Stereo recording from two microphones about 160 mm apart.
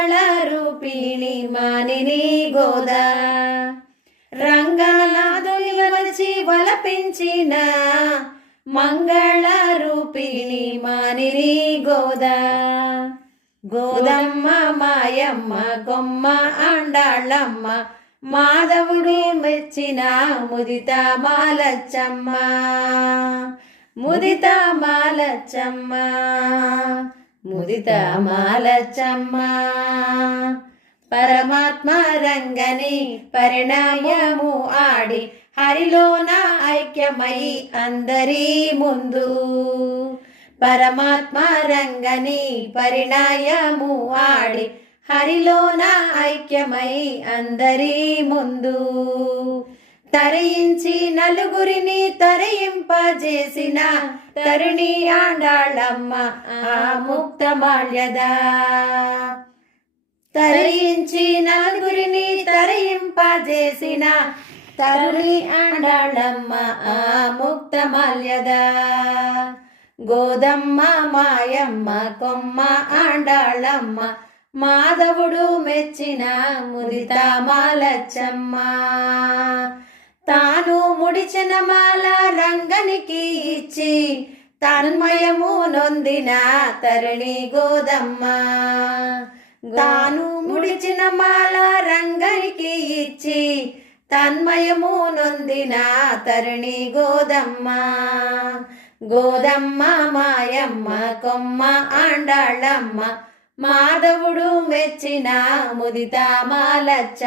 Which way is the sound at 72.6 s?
65° left (ahead or behind).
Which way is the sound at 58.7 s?
45° left (ahead or behind).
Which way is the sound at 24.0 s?
55° left (ahead or behind).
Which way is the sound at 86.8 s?
65° left (ahead or behind).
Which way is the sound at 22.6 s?
50° left (ahead or behind).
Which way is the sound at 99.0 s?
35° left (ahead or behind).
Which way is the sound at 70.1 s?
50° left (ahead or behind).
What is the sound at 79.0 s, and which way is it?
Music, 60° left (ahead or behind).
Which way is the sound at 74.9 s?
50° left (ahead or behind).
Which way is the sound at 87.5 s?
50° left (ahead or behind).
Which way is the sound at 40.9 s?
45° left (ahead or behind).